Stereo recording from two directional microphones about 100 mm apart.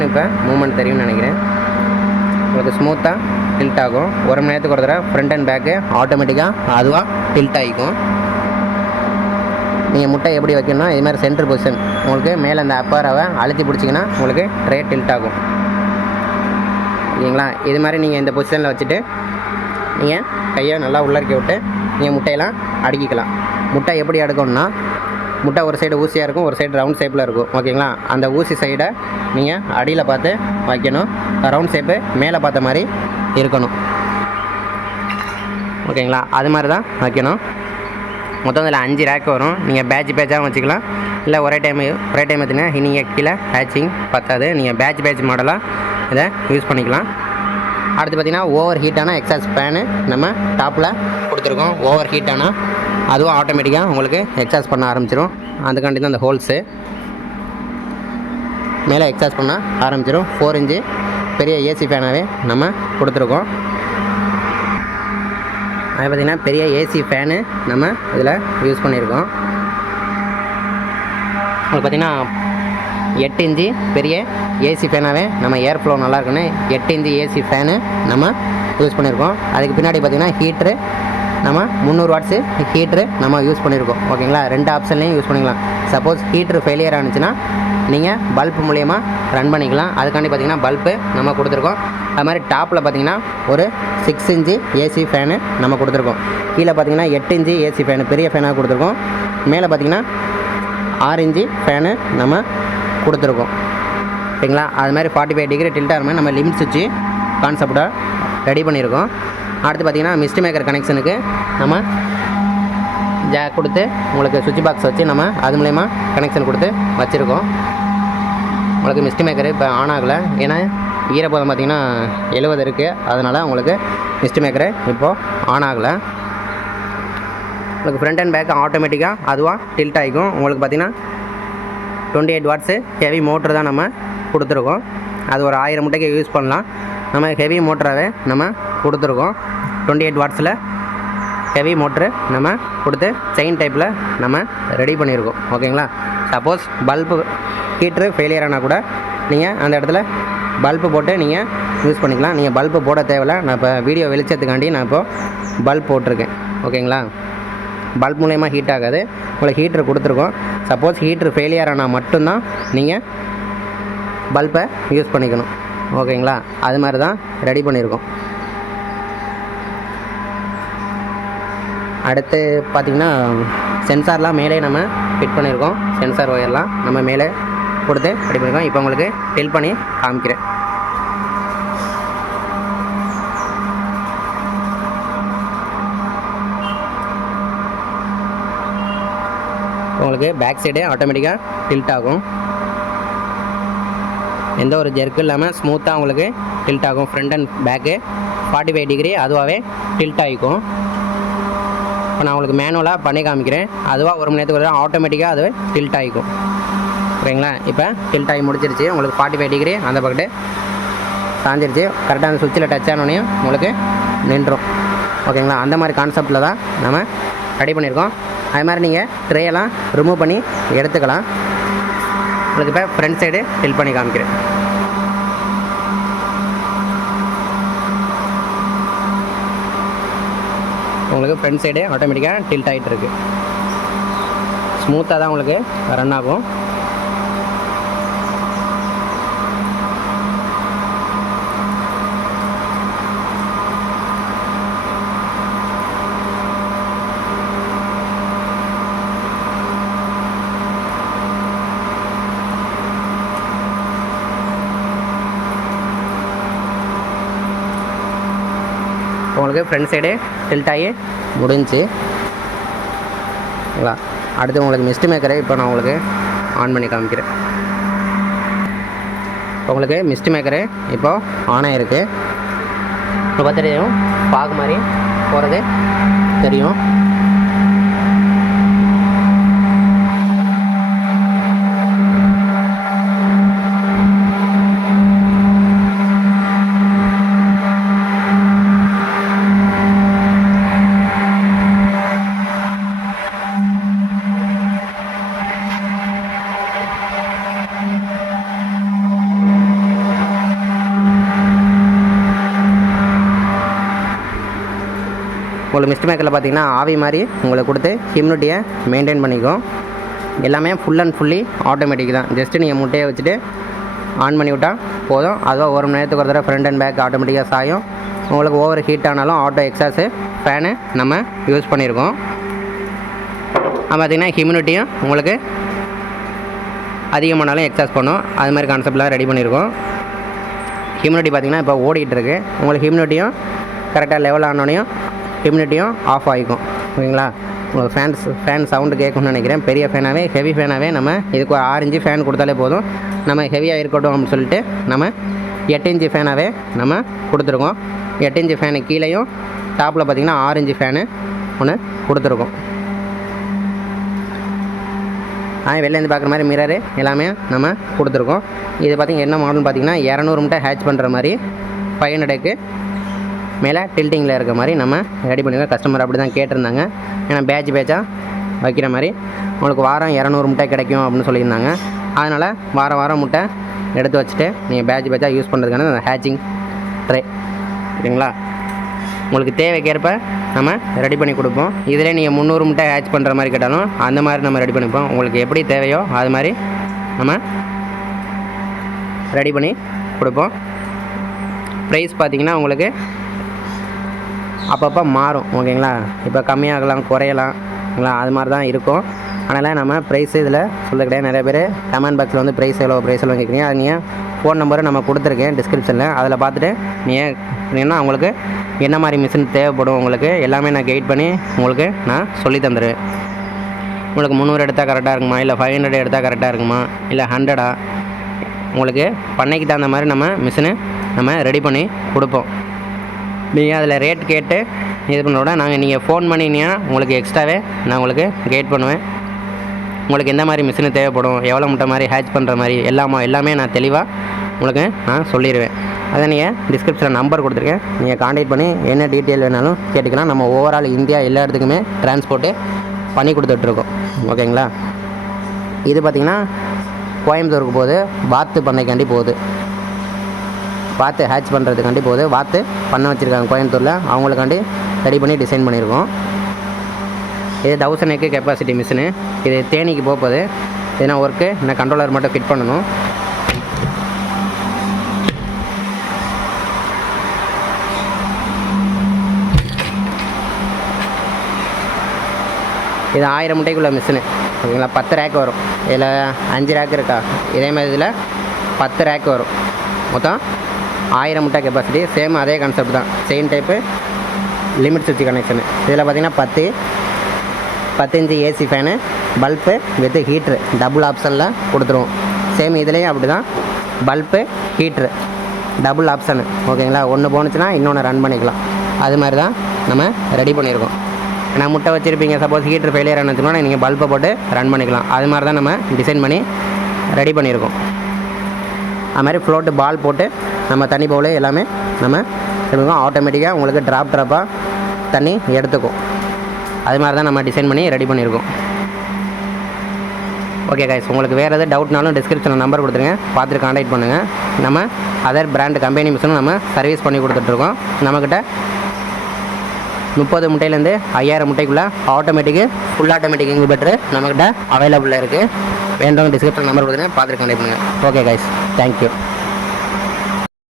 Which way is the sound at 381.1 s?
15° left (ahead or behind).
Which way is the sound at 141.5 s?
20° left (ahead or behind).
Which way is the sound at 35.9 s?
15° right (ahead or behind).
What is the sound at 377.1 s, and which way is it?
Speech, 25° right (ahead or behind).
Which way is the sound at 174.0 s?
30° right (ahead or behind).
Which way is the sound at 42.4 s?
30° left (ahead or behind).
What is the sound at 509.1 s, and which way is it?
Speech, 20° right (ahead or behind).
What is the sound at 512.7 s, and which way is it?
Speech, 30° right (ahead or behind).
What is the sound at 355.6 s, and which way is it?
Speech, 25° right (ahead or behind).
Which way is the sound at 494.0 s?
15° right (ahead or behind).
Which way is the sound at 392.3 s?
5° right (ahead or behind).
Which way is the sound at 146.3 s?
5° left (ahead or behind).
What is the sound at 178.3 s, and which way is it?
Speech, 5° left (ahead or behind).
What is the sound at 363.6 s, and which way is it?
Speech, 20° right (ahead or behind).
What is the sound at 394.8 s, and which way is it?
Speech, 20° right (ahead or behind).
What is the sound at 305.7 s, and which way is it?
Speech, 25° right (ahead or behind).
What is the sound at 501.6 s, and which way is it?
Speech, 20° right (ahead or behind).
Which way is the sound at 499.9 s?
55° right (ahead or behind).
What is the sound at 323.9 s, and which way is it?
Speech, centre (ahead or behind).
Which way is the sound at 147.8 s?
20° right (ahead or behind).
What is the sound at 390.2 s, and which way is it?
Speech, 5° left (ahead or behind).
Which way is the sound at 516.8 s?
20° right (ahead or behind).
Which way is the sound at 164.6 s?
25° right (ahead or behind).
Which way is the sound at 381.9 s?
5° right (ahead or behind).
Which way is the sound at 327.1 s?
Centre (ahead or behind).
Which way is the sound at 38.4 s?
Centre (ahead or behind).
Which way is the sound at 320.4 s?
10° right (ahead or behind).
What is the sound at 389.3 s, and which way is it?
Speech, 15° left (ahead or behind).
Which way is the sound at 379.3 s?
5° right (ahead or behind).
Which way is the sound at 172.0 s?
35° right (ahead or behind).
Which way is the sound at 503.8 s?
25° right (ahead or behind).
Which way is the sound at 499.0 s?
45° right (ahead or behind).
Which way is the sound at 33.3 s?
80° right.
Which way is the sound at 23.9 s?
30° right (ahead or behind).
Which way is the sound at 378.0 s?
10° right (ahead or behind).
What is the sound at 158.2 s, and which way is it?
Speech, 20° right (ahead or behind).